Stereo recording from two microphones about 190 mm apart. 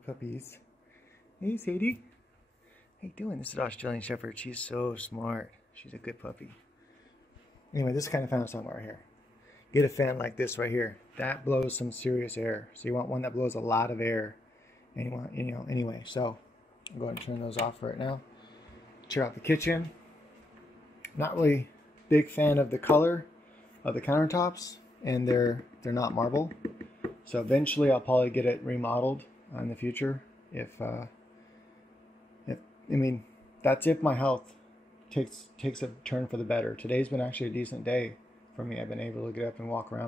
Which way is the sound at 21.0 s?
15° left (ahead or behind).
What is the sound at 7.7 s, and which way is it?
Speech, 20° left (ahead or behind).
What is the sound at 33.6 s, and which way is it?
Speech, 10° left (ahead or behind).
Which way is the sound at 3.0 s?
5° left (ahead or behind).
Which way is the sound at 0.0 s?
10° left (ahead or behind).